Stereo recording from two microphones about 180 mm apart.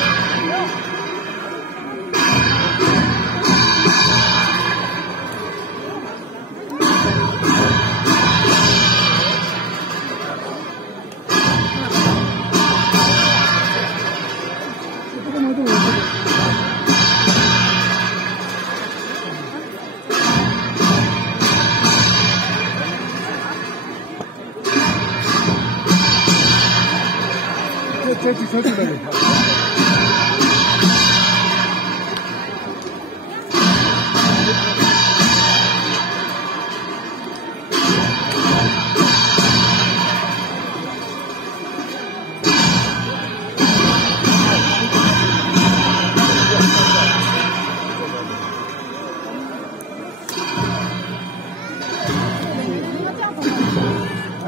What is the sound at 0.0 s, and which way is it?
Music, 50° left (ahead or behind).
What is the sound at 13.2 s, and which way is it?
Music, 55° left (ahead or behind).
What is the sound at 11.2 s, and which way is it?
Music, 55° left (ahead or behind).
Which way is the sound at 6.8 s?
65° left (ahead or behind).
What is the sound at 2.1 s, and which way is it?
Music, 50° left (ahead or behind).